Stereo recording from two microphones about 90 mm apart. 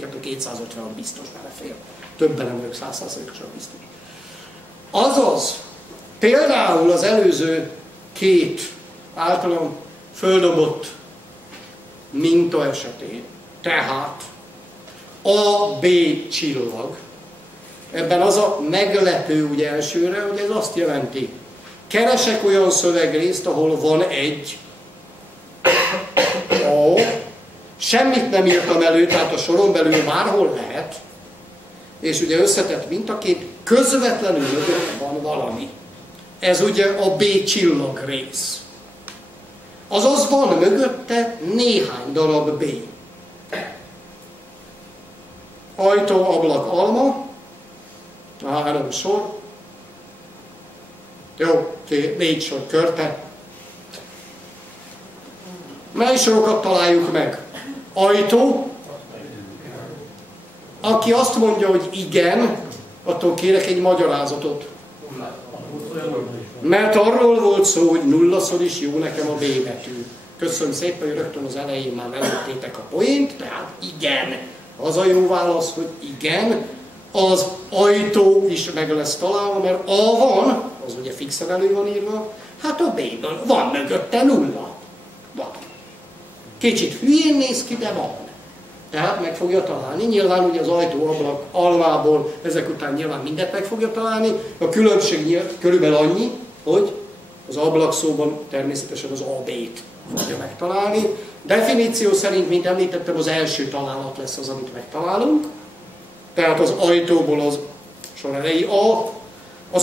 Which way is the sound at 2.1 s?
Centre (ahead or behind).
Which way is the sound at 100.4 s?
Centre (ahead or behind).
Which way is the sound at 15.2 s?
Centre (ahead or behind).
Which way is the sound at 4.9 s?
5° right (ahead or behind).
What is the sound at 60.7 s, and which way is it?
A man's voice, centre (ahead or behind).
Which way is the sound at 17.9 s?
Centre (ahead or behind).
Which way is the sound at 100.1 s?
15° right (ahead or behind).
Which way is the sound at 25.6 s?
20° right (ahead or behind).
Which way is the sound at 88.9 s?
5° right (ahead or behind).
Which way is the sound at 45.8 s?
5° right (ahead or behind).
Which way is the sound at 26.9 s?
20° right (ahead or behind).